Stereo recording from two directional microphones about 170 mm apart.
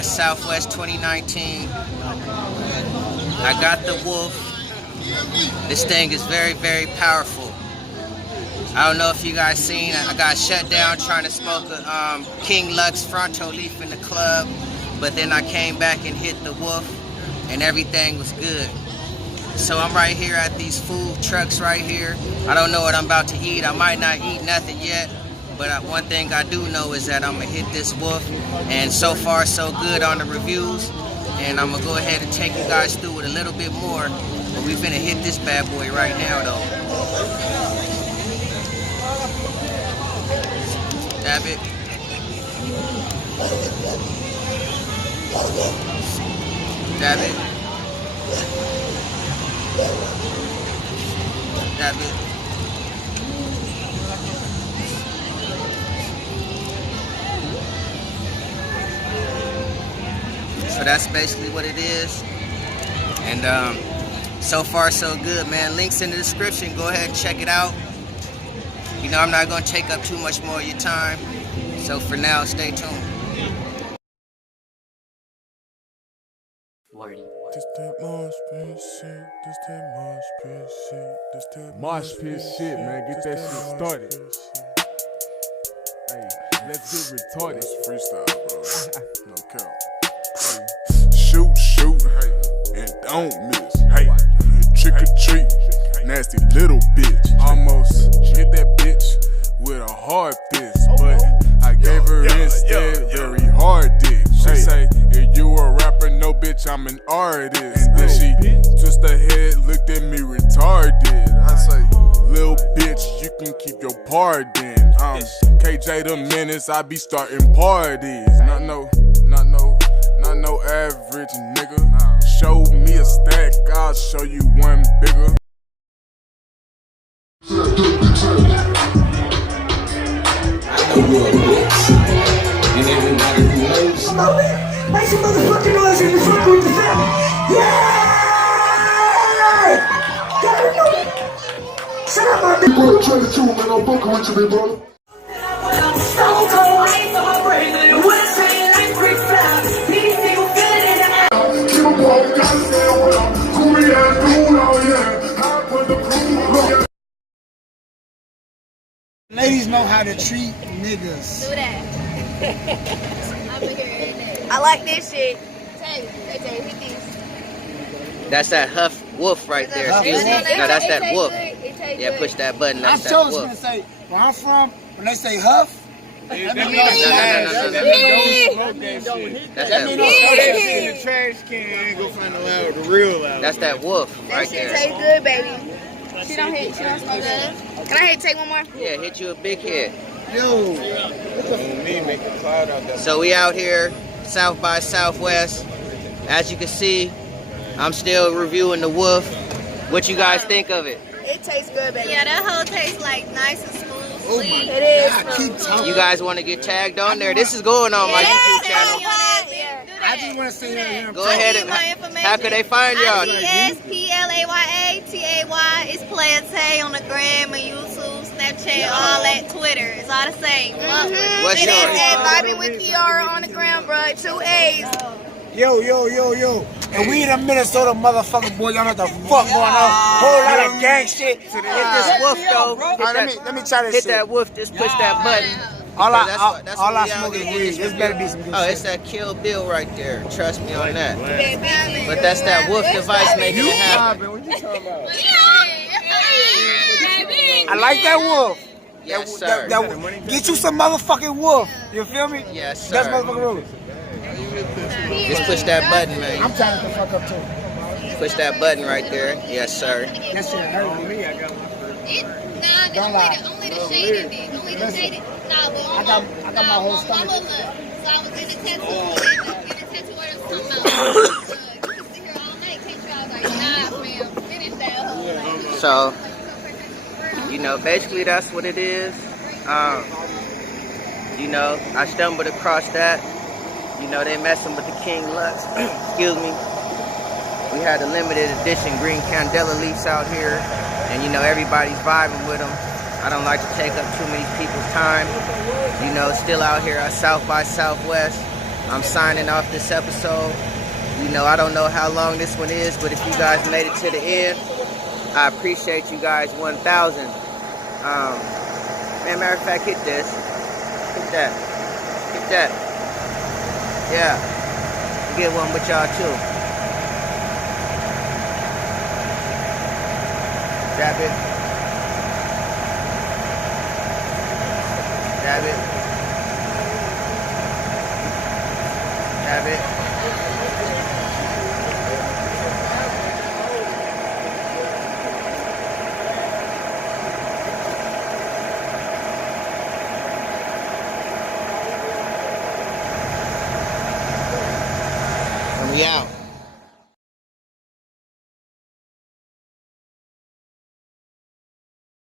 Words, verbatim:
Southwest twenty nineteen. I got the Wolf. This thing is very, very powerful. I don't know if you guys seen, I got shut down trying to smoke a um, King Lux Fronto Leaf in the club, but then I came back and hit the Wolf and everything was good. So I'm right here at these food trucks right here. I don't know what I'm about to eat. I might not eat nothing yet, but I, one thing I do know is that I'm gonna hit this Wolf, and so far so good on the reviews. And I'm gonna go ahead and take you guys through it a little bit more, but we're gonna hit this bad boy right now though. Dab it. Dab it. Dab it. So that's basically what it is. And um, so far so good, man. Links in the description. Go ahead and check it out. You know, I'm not going to take up too much more of your time. So for now, stay tuned. This that mosh pit shit, this that mosh pit shit, this that mosh pit shit, man. Get that shit started. Hey, let's get retarded. It's freestyle, bro. No count. Hey. Shoot, shoot, hey, and don't miss. Hey, trick or treat, nasty little bitch. Almost hit that bitch with a hard fist, but I gave her instead very hard dick. She say, if you a rapper, no bitch, I'm an artist. And then she twist her head, looked at me retarded. I say, little bitch, you can keep your pardon. I'm K J the Menace, I be starting parties. Not no, not no, not no average nigga. Show me a stack, I'll show you one bigger. And everybody who knows, come on, man. Make some motherfucking noise in the front with the family. Yeah! Shut up, my big brother. Try to tune, man. I'm fucking with you, big brother. Stone cold ice on my brain. What a train like brick fly. These people feeling in the air. Keep a walk, gotta stay with them. Who we at, dude, oh yeah. I put the crew on. Ladies know how to treat niggas. Do that. I like this shit. Tay, Tay, Tay, hit these. That's that Huff Wolf right there. Excuse me. No, that's that Wolf. Yeah, push that button. That's that Wolf. I was gonna say, where I'm from, when they say Huff, that means no, no, no, no, no, no. That's that means don't throw that shit in the trash can and go find the loud, the real loud. That's that Wolf right there. That shit tastes good, baby. She don't hit. She don't smoke that. Can I hit take one more? Yeah, hit you a big hit. Yo. Me make a cloud out there. So we out here, South by Southwest. As you can see, I'm still reviewing the Wolf. What you guys think of it? It tastes good, baby. Yeah, that whole tastes like nice and smooth. Oh my it is. God, keep talking. You guys want to get tagged on there? This is going on my yeah, YouTube channel. Yeah. I just want to say that. Go ahead and how could they find y'all? I T S P L A Y A T A Y is Playatay on the gram and YouTube, Snapchat, yeah. all that, Twitter. It's all the same. Mm-hmm. What's it yours? Is at Vibing with Kiara on the gram, bro. Two A's. Yo, yo, yo, yo. And we in a Minnesota motherfucker, boy. Y'all know what the fuck going on. Whole lot of gang shit. Hit this Wolf, though. Hit right, that, let, me, let me try this hit shit. Hit that Wolf, just push that button. All I, that's all, what, that's all I smoke is weed. This better be some good Oh, shit. It's that Kill Bill right there. Trust me on that. But that's that Wolf device making it happen. What you talking about? I like that Wolf. Yes, sir. That, that, that, get you some motherfucking Wolf. You feel me? Yes, sir. That's motherfucking rules. Just push that button, man. I'm trying to fuck up too. Push that button right there. Yes, sir. That shit hurt me. I got my first. Don't lie. Only the shaded did. Only the shaded. Nah, but I got, I got my whole stomach. So I was in the tattoo, in the tattoo artist talking about, uh, you can sit here all night, can't you? I was like, nah, man, finish that whole thing. So, you know, basically that's what it is. Um, you know, I stumbled across that. You know, they messing with the King Lux. Excuse me. We had a limited edition green candela leaves out here. And, you know, everybody's vibing with them. I don't like to take up too many people's time. You know, still out here at South by Southwest. I'm signing off this episode. You know, I don't know how long this one is, but if you guys made it to the end, I appreciate you guys one thousand. Um, man, matter of fact, hit this. Hit that. Hit that. Yeah, get one with y'all too. Dab it. Dab it. Dab it. We out.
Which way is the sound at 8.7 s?
Centre (ahead or behind).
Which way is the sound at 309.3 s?
15° left (ahead or behind).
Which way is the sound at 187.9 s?
75° left (ahead or behind).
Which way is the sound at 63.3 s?
Centre (ahead or behind).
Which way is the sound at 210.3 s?
70° right (ahead or behind).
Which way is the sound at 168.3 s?
5° left (ahead or behind).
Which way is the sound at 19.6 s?
5° left (ahead or behind).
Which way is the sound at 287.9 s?
15° left (ahead or behind).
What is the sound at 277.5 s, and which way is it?
Speech, 5° left (ahead or behind).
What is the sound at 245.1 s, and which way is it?
Baby cry, 70° left (ahead or behind).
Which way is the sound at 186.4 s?
40° left (ahead or behind).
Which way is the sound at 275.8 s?
25° left (ahead or behind).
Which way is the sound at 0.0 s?
Centre (ahead or behind).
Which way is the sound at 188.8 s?
5° left (ahead or behind).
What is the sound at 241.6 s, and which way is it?
Speech, 75° left (ahead or behind).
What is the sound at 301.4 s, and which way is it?
Speech, 15° left (ahead or behind).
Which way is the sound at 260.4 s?
60° left (ahead or behind).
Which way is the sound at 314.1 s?
10° left (ahead or behind).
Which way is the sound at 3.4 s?
10° right (ahead or behind).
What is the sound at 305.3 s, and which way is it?
Speech, 20° left (ahead or behind).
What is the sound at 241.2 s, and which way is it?
Speech, 50° left (ahead or behind).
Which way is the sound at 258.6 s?
Centre (ahead or behind).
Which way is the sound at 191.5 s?
60° right (ahead or behind).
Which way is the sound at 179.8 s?
65° right (ahead or behind).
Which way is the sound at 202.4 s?
Centre (ahead or behind).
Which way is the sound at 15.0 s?
Centre (ahead or behind).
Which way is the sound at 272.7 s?
55° left (ahead or behind).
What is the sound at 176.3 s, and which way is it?
Speech, 55° right (ahead or behind).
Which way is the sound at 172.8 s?
65° right (ahead or behind).